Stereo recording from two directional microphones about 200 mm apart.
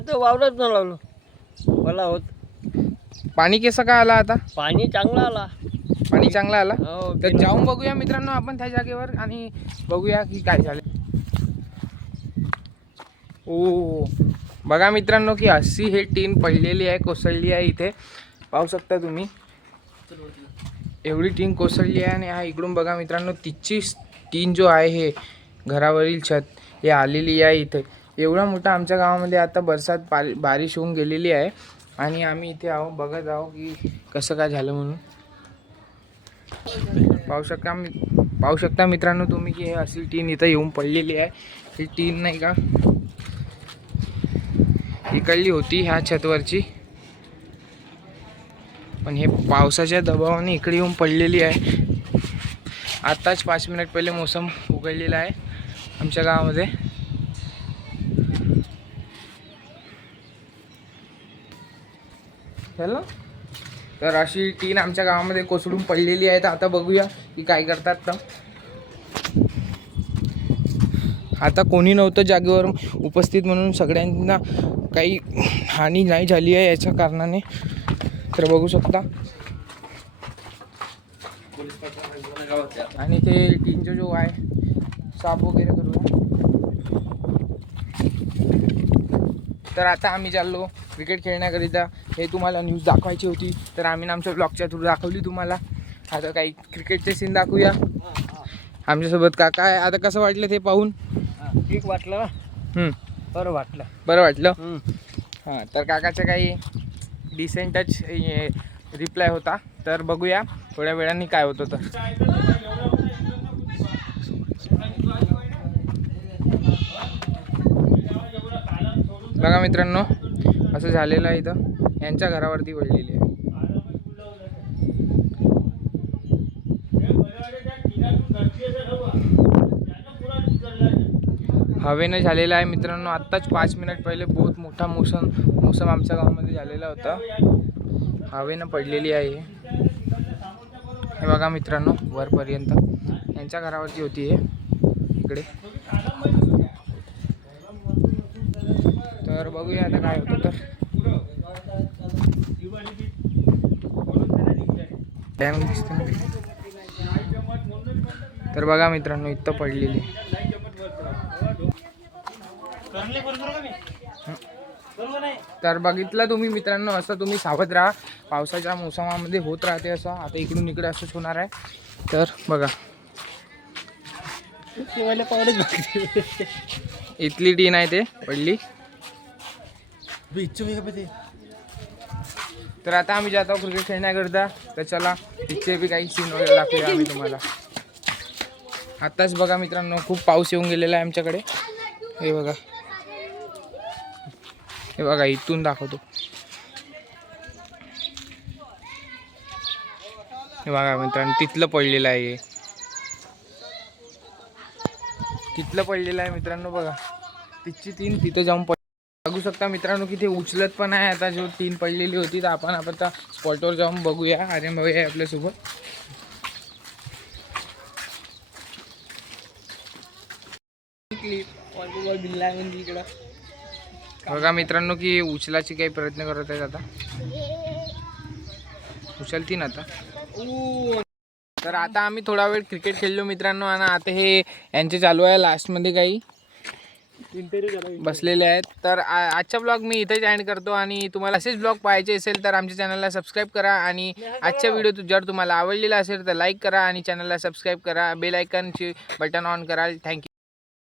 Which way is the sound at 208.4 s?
10° left (ahead or behind).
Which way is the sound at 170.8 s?
20° left (ahead or behind).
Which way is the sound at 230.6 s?
60° left (ahead or behind).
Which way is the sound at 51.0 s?
Centre (ahead or behind).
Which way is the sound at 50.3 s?
15° left (ahead or behind).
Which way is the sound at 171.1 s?
10° left (ahead or behind).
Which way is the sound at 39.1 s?
10° left (ahead or behind).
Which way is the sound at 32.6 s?
5° left (ahead or behind).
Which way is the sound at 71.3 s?
15° right (ahead or behind).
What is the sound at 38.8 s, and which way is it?
Speech, 25° left (ahead or behind).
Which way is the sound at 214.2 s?
35° left (ahead or behind).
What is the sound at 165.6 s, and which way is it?
Speech, 15° left (ahead or behind).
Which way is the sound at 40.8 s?
35° left (ahead or behind).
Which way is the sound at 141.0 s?
10° right (ahead or behind).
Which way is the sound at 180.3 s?
50° left (ahead or behind).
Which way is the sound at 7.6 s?
Centre (ahead or behind).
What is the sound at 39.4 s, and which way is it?
Speech, 5° right (ahead or behind).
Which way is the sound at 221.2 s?
55° left (ahead or behind).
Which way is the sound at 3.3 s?
5° left (ahead or behind).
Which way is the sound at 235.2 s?
30° right (ahead or behind).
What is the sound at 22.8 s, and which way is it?
Speech, centre (ahead or behind).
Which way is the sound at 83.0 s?
25° left (ahead or behind).